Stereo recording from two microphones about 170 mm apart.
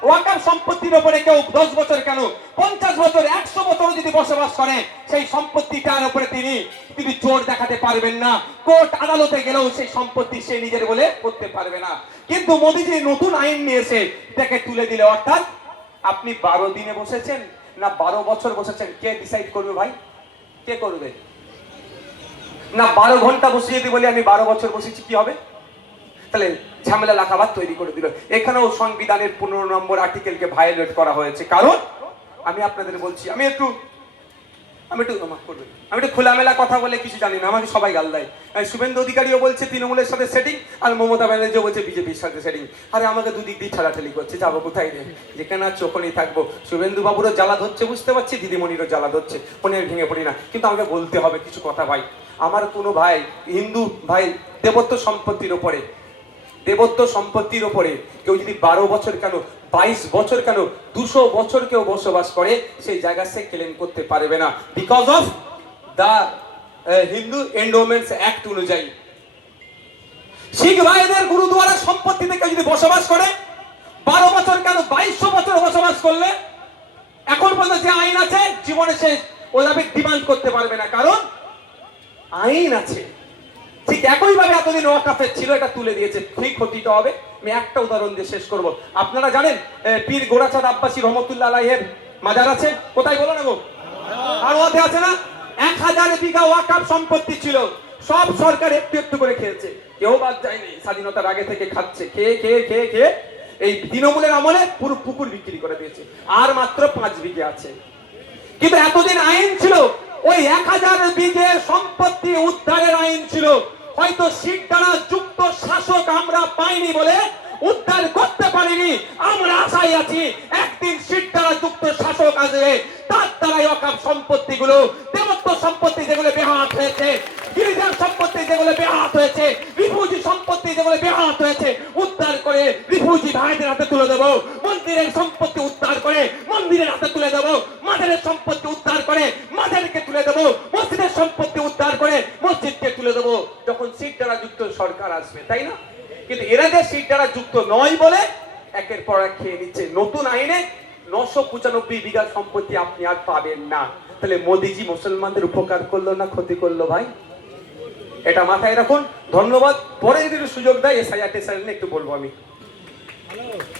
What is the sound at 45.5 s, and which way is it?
A man's voice, 20° left (ahead or behind).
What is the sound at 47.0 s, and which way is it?
Speech, 20° left (ahead or behind).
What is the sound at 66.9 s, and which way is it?
A man's voice, 15° left (ahead or behind).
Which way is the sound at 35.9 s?
10° left (ahead or behind).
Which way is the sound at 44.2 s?
20° left (ahead or behind).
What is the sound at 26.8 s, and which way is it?
A man's voice, 15° left (ahead or behind).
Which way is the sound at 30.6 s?
15° left (ahead or behind).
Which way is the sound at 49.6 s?
20° left (ahead or behind).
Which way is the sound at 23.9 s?
20° left (ahead or behind).